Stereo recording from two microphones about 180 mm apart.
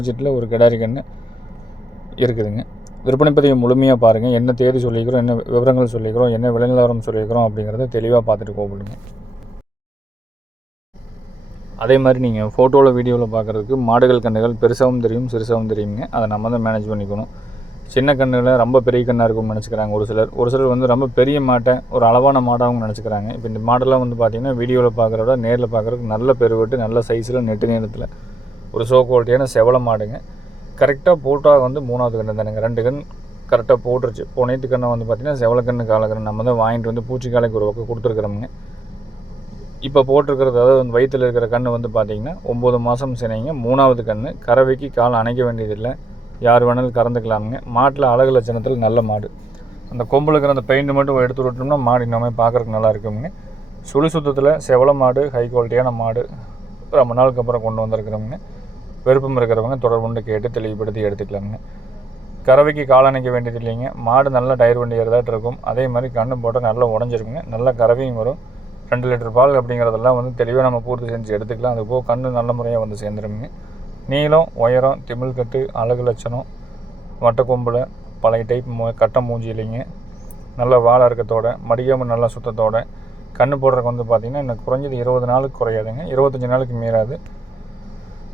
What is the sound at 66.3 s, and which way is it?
A man's voice, 15° left (ahead or behind).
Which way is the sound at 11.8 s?
5° right (ahead or behind).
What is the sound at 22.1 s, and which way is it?
Speech, 20° left (ahead or behind).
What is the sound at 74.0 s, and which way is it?
A man's voice, 5° left (ahead or behind).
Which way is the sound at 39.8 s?
Centre (ahead or behind).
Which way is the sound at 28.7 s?
Centre (ahead or behind).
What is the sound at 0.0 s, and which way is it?
Speech, 25° left (ahead or behind).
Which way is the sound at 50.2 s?
15° left (ahead or behind).